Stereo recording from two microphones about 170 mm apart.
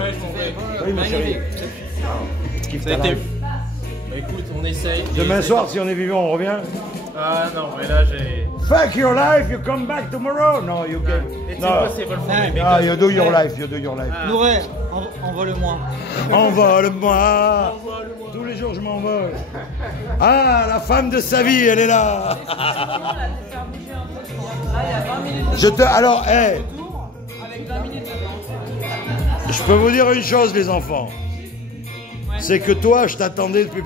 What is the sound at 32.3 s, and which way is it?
A man's voice, 55° left (ahead or behind).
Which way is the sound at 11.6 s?
10° left (ahead or behind).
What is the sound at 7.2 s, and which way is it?
Speech, 15° right (ahead or behind).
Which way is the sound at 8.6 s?
25° left (ahead or behind).